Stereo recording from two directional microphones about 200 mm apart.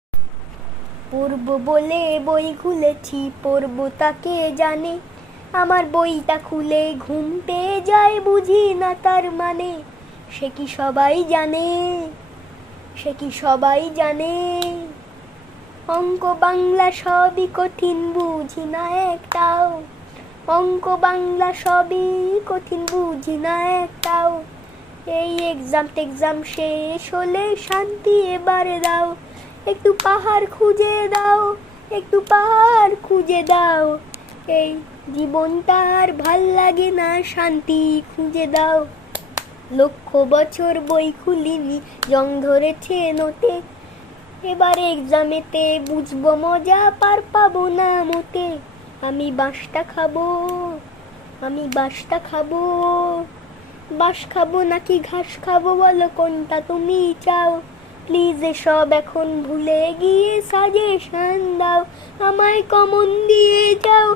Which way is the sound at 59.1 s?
35° left (ahead or behind).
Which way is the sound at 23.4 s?
5° left (ahead or behind).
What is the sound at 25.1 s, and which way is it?
Speech, 5° left (ahead or behind).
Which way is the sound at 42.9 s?
40° left (ahead or behind).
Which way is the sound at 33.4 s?
25° left (ahead or behind).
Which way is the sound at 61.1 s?
40° left (ahead or behind).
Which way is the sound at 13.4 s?
15° right (ahead or behind).